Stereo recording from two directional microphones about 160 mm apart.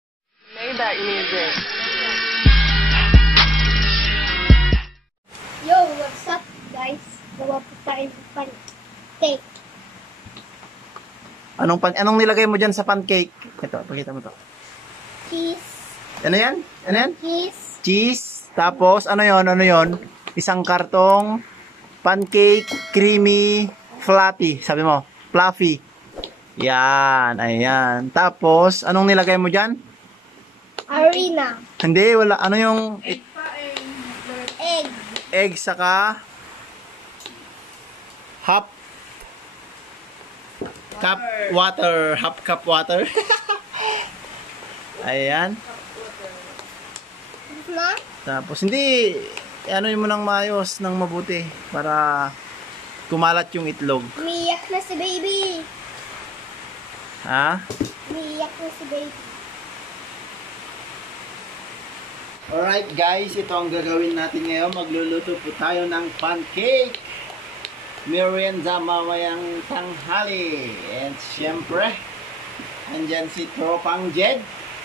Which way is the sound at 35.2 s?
15° right (ahead or behind).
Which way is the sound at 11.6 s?
20° right (ahead or behind).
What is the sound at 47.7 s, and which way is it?
A child's voice, 20° right (ahead or behind).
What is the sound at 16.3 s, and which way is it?
A man's voice, 15° right (ahead or behind).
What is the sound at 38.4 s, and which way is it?
Speech, 65° right (ahead or behind).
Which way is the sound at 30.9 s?
15° right (ahead or behind).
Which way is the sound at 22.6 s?
Centre (ahead or behind).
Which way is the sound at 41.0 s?
40° right (ahead or behind).